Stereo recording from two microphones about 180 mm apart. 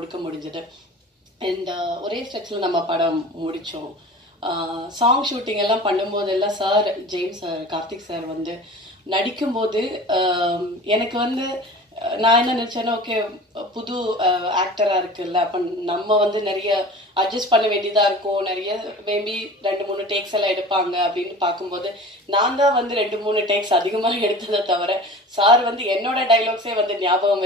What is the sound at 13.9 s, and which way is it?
Speech, 25° right (ahead or behind).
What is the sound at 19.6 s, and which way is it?
Speech, 25° right (ahead or behind).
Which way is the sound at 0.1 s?
25° right (ahead or behind).